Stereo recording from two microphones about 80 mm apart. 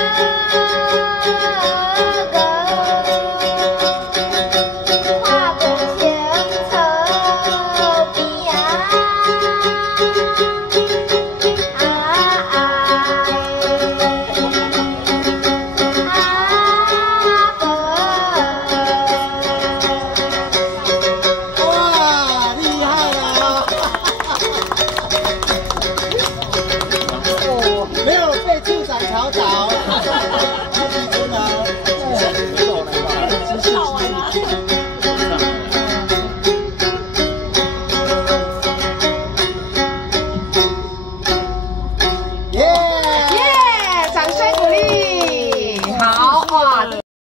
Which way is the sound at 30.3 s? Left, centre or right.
Left.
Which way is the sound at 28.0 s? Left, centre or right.
Right.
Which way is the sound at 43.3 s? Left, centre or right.
Left.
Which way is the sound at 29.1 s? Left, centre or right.
Right.